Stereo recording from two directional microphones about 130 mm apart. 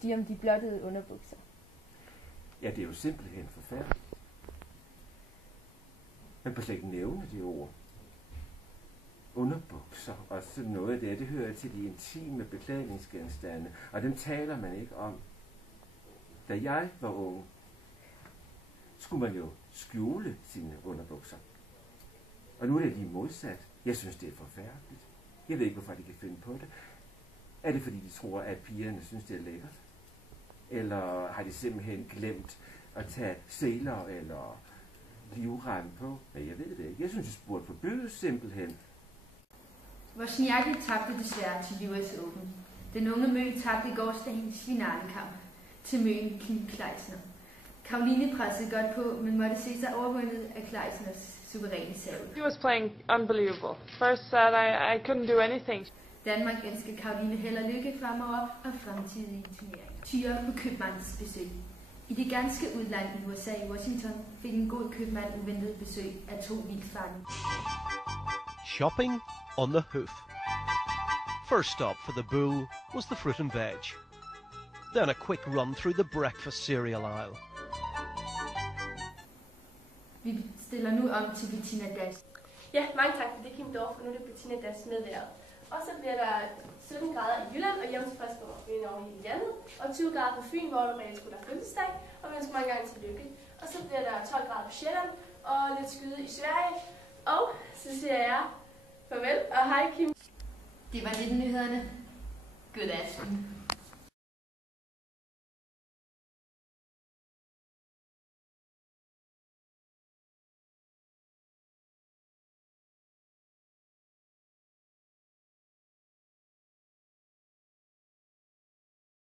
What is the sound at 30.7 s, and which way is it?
Speech, 25° left (ahead or behind).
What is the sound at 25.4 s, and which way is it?
Speech, 30° left (ahead or behind).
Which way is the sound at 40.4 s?
10° left (ahead or behind).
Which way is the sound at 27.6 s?
25° left (ahead or behind).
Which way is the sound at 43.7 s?
5° left (ahead or behind).